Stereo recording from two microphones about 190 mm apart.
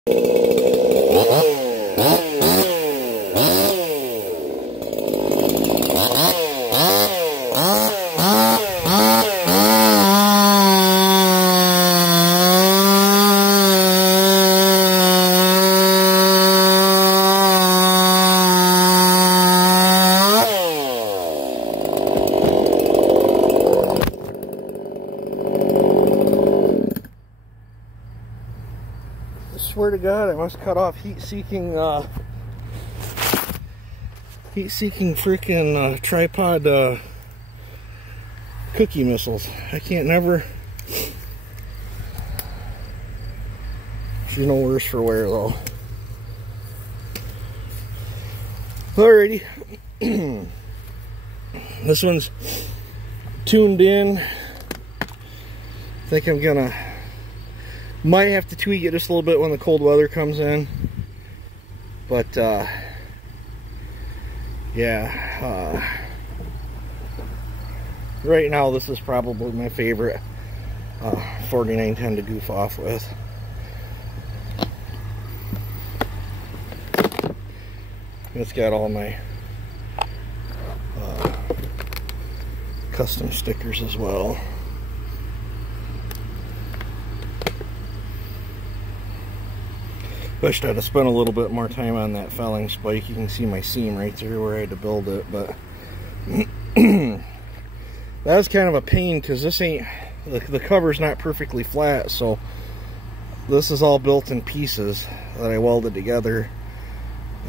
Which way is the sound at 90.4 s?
10° right (ahead or behind).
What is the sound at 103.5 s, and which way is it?
Speech, 20° right (ahead or behind).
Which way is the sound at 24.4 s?
50° left (ahead or behind).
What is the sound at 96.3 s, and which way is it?
Throat clearing, 15° right (ahead or behind).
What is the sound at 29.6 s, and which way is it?
Speech, 20° left (ahead or behind).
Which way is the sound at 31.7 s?
20° right (ahead or behind).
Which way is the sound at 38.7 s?
45° right (ahead or behind).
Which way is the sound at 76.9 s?
10° left (ahead or behind).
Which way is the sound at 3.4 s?
40° right (ahead or behind).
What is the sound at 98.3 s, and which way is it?
Speech, 25° right (ahead or behind).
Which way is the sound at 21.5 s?
25° right (ahead or behind).